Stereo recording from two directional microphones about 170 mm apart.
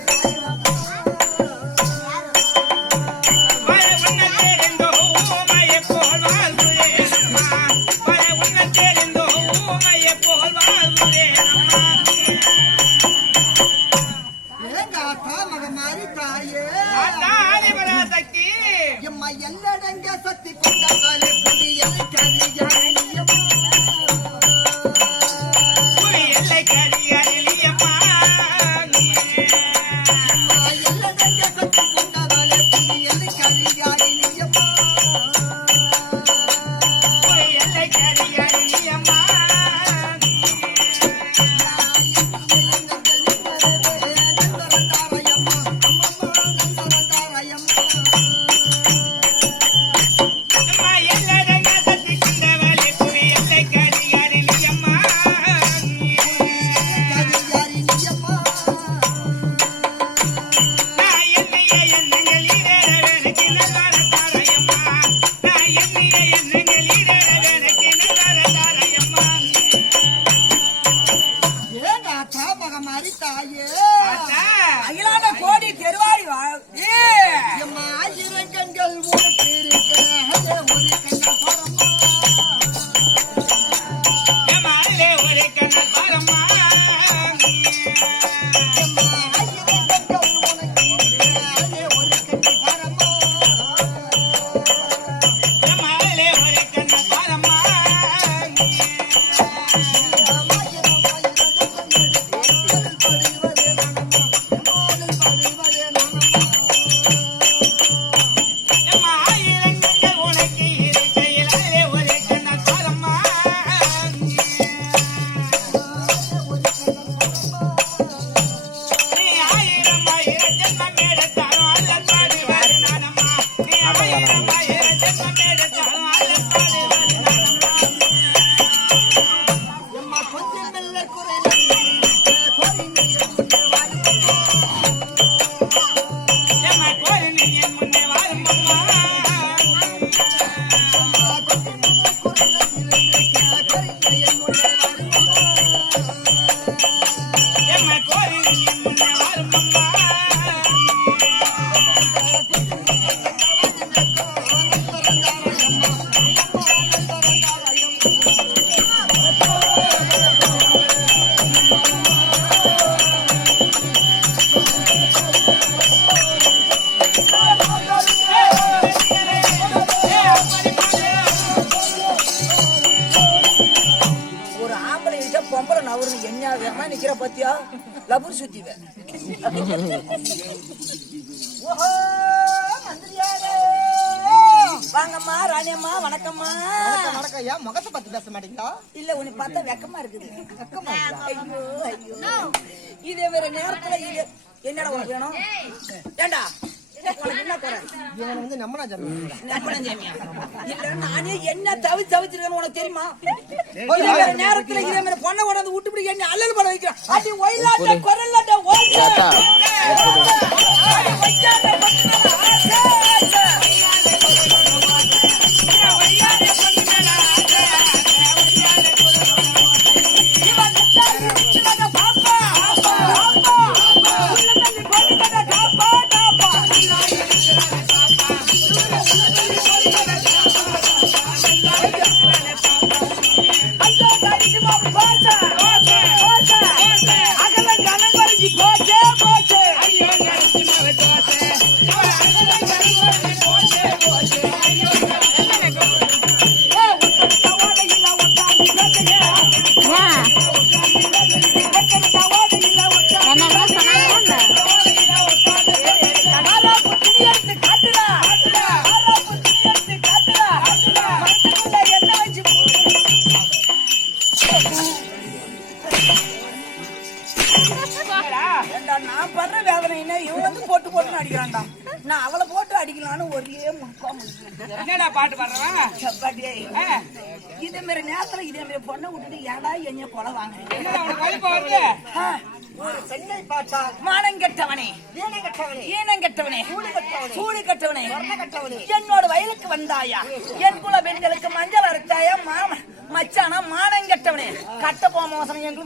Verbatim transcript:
லபுர் சுத்திவேன் வாங்கம்மா ராணியம்மா வணக்கம்மா. வணக்கம். ஏன் முகத்தை பார்த்து பேச மாட்டீங்களா? இல்ல உன்னை பார்த்தா வெக்கமா இருக்குது. வெக்கமா? ஐயோ ஐயோ இதே வேற நேரத்துல இது என்னடா உனக்கு வேணும்? ஏண்டா நானே என்ன தவி தவிச்சிருக்கேன்னு உனக்கு தெரியுமா? நேரத்துல இதே மாதிரி பொண்ணை கொண்டாந்து விட்டுப்படி என்ன அல்லல் பட வைக்கிறேன். அது ஒயிலாட்ட குரல்லாட்ட நான் பண்ற வேதனை என்ன இவன் வந்து போட்டு போட்டு அடிக்கிறான்டா. நான் அவளை போட்டு அடிக்கலான்னு ஒரே முக்கா என்னடா பாட்டு பாடுறான் சப்பாட்டியே. இதே மாதிரி நேரத்துல இதே மாதிரி பொண்ணை விட்டுட்டு ஏடா என்ன கொலை வாங்குறீங்க? ஒரு பெண்ணை பார்த்தா மானம் கெட்டவனே, ஈனம் கெட்டவனே, சூடு கெட்டவனே, என்னோட வயலுக்கு வந்தாயா, என் குல பெண்களுக்கு மஞ்சள் அரைத்தாயா, மாமன் மச்சானா மானம் கெட்டவனே, கட்ட போ மோசனம் எங்களுக்கு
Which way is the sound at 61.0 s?
15° left (ahead or behind).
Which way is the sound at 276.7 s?
25° right (ahead or behind).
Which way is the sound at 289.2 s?
20° right (ahead or behind).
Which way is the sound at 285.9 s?
10° right (ahead or behind).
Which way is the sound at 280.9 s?
25° right (ahead or behind).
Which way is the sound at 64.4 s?
20° left (ahead or behind).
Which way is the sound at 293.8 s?
15° right (ahead or behind).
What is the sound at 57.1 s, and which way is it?
Music, 25° left (ahead or behind).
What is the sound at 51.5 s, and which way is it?
Music, 15° left (ahead or behind).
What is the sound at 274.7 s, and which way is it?
A woman's voice, 25° right (ahead or behind).